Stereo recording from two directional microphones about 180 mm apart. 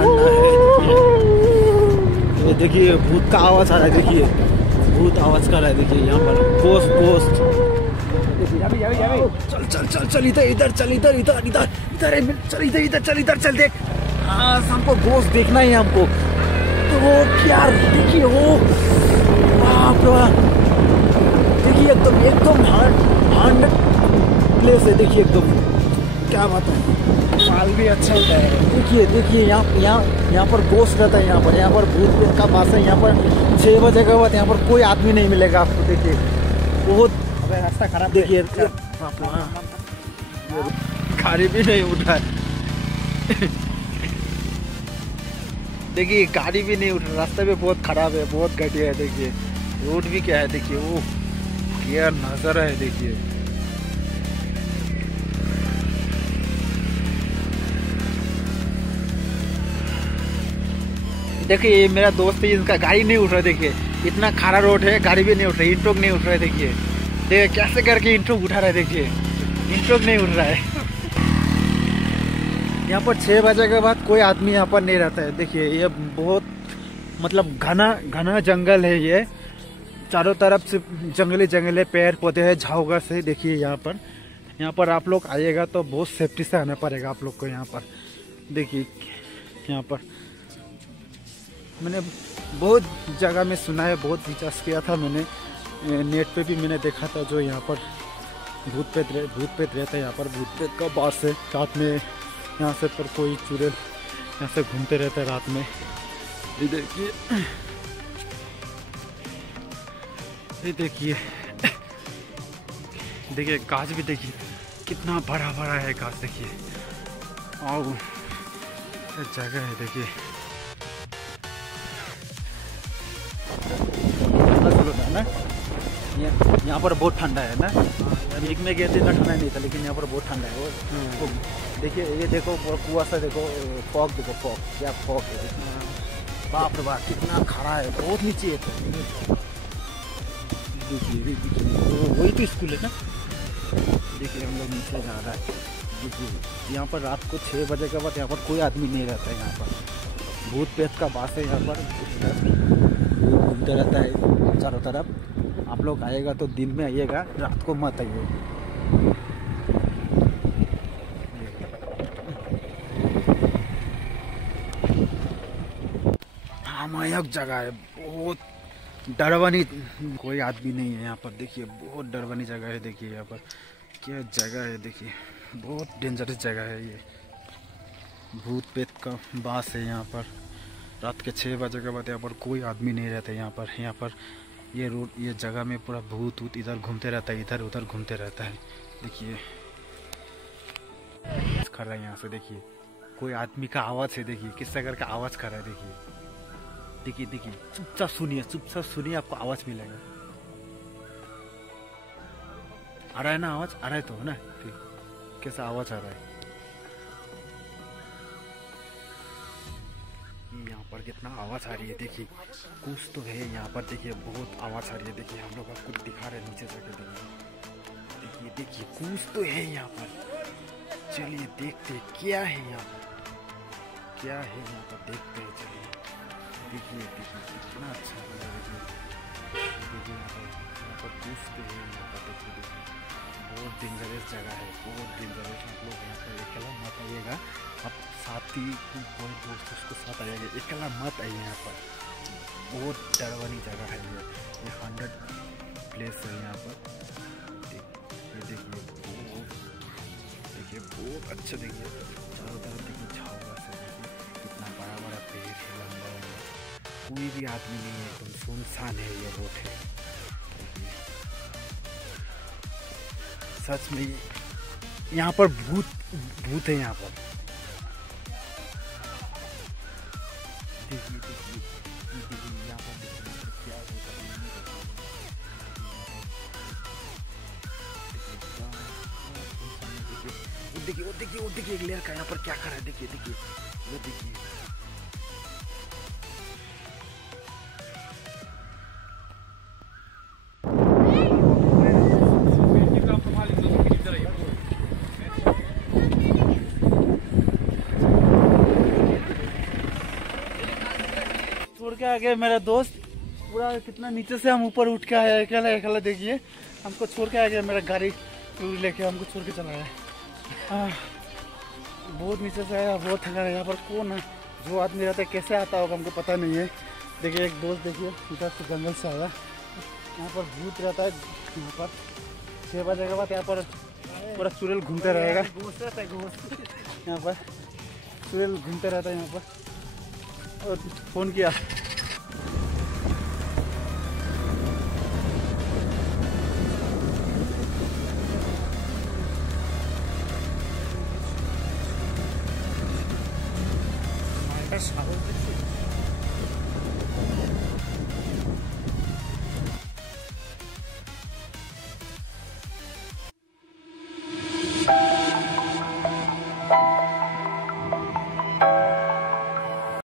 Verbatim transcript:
ये देखिए भूत का आवाज आ रहा है, देखिए भूत आवाज कर रहा है, देखिए यहाँ पर पोस्ट पोस्ट। चल चल चल चल इधर इधर चल इधर इधर इधर इधर चल इधर इधर चल इधर चल देख। हाँ हमको गोश्त देखना है हमको। तो वो क्या देखिए वो बाप रे देखिए एकदम एकदम हार्ड प्लेस है, देखिए एकदम क्या बात है। माल भी अच्छा होता है, देखिए देखिए यहाँ यहाँ यहाँ पर गोश्त रहता है, यहाँ पर यहाँ पर भूत प्रेत का बास है। यहाँ पर छः बजे के बाद यहाँ पर कोई आदमी नहीं मिलेगा आपको। देखिए बहुत रास्ता खराब, देखिए गाड़ी भी नहीं उठा देखिए गाड़ी भी नहीं उठ रहा, रास्ता भी बहुत खराब है, बहुत घटिया है। देखिए रोड भी क्या है, देखिए वो क्या नजारा है। देखिए देखिए ये मेरा दोस्त है, इनका गाड़ी नहीं उठ रहा। देखिए इतना खारा रोड है, गाड़ी भी नहीं उठ रही, इंट्रोक नहीं उठ रहा है। देखिए देखिए कैसे करके इंट्रोक उठा रहा है, देखिए इंट्रोक नहीं उठ रहा है। यहाँ पर छः बजे के बाद कोई आदमी यहाँ पर नहीं रहता है। देखिए ये बहुत मतलब घना घना जंगल है, ये चारों तरफ से जंगली जंगले पेड़ पौधे हैं, झावगा से। देखिए यहाँ पर यहाँ पर आप लोग आइएगा तो बहुत सेफ्टी से आना पड़ेगा आप लोग को। यहाँ पर देखिए यहाँ पर मैंने बहुत जगह में सुना है, बहुत दिलचस्प किया था मैंने, नेट पे भी मैंने देखा था जो यहाँ पर भूत प्रेत भूत प्रेत रहता है। यहाँ पर भूत प्रेत का बास है, रात में यहाँ से पर कोई चुड़ैल यहाँ से घूमते रहते हैं रात में। ये देखिए ये देखिए देखिए गाछ भी देखिए कितना बड़ा बड़ा है गाछ। देखिए और जगह है, देखिए ना यहाँ पर बहुत ठंडा है ना। एक में गए थे इतना ठंडा नहीं था, लेकिन यहाँ पर बहुत ठंडा है। वो तो देखिए ये देखो कुआसा देखो, फॉग देखो, फॉग क्या फॉग है। बाप रे बाप कितना खड़ा है, बहुत नीचे है। देखिए वही तो स्कूल है ना। देखिए हम लोग नीचे जा रहा है। देखिए यहाँ पर रात को छः बजे के बाद यहाँ पर कोई आदमी नहीं रहता है। यहाँ पर भूत प्रेत का बास है, यहाँ पर घूमते रहता है चारों तरफ। आप लोग आएगा तो दिन में आइएगा, रात को मत आइए। अमायक जगह है, बहुत डरवानी, कोई आदमी नहीं है यहाँ पर। देखिए बहुत डरवानी जगह है। देखिए यहाँ पर क्या जगह है, देखिए बहुत डेंजरस जगह है ये। भूत प्रेत का बास है यहाँ पर। रात के छः बजे के बाद यहाँ पर कोई आदमी नहीं रहता यहाँ पर। यहाँ पर ये रोड ये जगह में पूरा भूत वूत इधर घूमते रहता है, इधर उधर घूमते रहता है। देखिए कर रहा है यहाँ से, देखिए कोई आदमी का आवाज है, देखिए किस तरह का आवाज कर रहा है, देखिए देखिए देखिए चुपचाप सुनिए, चुपचाप सुनिए, आपको आवाज मिलेगा। आ रहा है ना आवाज? आ रहा है तो ना? ठीक, कैसा आवाज आ रहा है? यहाँ पर कितना आवाज आ रही है, देखिए कुछ तो है यहाँ पर, देखिए बहुत आवाज आ रही है। देखिए हम लोग आपको दिखा रहे हैं नीचे जाके, देखिए देखिए देखिए कुछ तो है यहाँ पर। चलिए देखते क्या है यहाँ पर, क्या है यहाँ पर, देखते हैं। चलिए देखिए देखिए कितना अच्छा लग रहा है। देखिए देखिए यहाँ पर, यहाँ पर कुछ तो है यहाँ पर। देखिए देखिए बहुत डेंजरस जगह है, बहुत डेंजरस। आप लोग यहाँ पर अकेला मत आइएगा, आप साथी कोई दोस्त उसको साथ आइएगा, अकेला मत आइए यहाँ पर। बहुत डरवानी जगह है ये, ये हंड्रेड प्लेस है यहाँ पर। ये देखिए बहुत, देखिए बहुत अच्छा, देखिए चारों तरफ देखिए झाड़ा से, देखिए कितना बड़ा बड़ा पेड़ है, लंबा लंबा, कोई भी आदमी नहीं है, एकदम सुनसान है ये रोड है। सच में यहाँ पर भूत भूत है यहाँ पर। देखिए देखिए देखिए यहाँ पर देखिए क्या होता है, देखिए वो देखिए वो देखिए एक लड़का यहाँ पर क्या कर रहा है। देखिए देखिए वो देखिए, छोड़ के आ गए मेरा दोस्त पूरा, कितना नीचे से हम ऊपर उठ के आया अकेला अकेला। देखिए हमको छोड़ के आ गया, मेरा गाड़ी लेके हमको छोड़ के चला गया। बहुत नीचे से आया, बहुत थका है। यहाँ पर कौन है जो आदमी रहता है, कैसे आता होगा हमको पता नहीं है। देखिए एक दोस्त देखिए इधर से जंगल से आया, यहाँ पर भूत रहता है। यहाँ पर छः बजे के बाद यहाँ पर पूरा चुड़ैल घूमते रहेगा, यहाँ पर चुड़ैल घूमते रहता है यहाँ पर। और फोन किया,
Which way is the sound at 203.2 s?
5° left (ahead or behind).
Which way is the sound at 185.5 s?
5° left (ahead or behind).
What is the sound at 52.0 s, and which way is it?
Speech, 5° left (ahead or behind).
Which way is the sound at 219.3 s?
20° left (ahead or behind).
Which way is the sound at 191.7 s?
5° left (ahead or behind).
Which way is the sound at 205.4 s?
5° left (ahead or behind).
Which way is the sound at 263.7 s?
15° left (ahead or behind).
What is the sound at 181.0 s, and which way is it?
Speech, 5° left (ahead or behind).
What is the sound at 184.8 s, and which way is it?
Speech, 15° left (ahead or behind).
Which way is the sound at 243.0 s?
Centre (ahead or behind).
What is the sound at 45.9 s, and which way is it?
Speech, 5° left (ahead or behind).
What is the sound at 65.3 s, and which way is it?
Speech, 15° left (ahead or behind).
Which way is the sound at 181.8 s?
5° right (ahead or behind).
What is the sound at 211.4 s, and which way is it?
Speech, 10° left (ahead or behind).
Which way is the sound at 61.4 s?
5° left (ahead or behind).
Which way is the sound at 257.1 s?
Centre (ahead or behind).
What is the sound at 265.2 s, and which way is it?
Speech, 5° left (ahead or behind).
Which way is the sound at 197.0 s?
10° left (ahead or behind).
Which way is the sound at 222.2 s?
20° left (ahead or behind).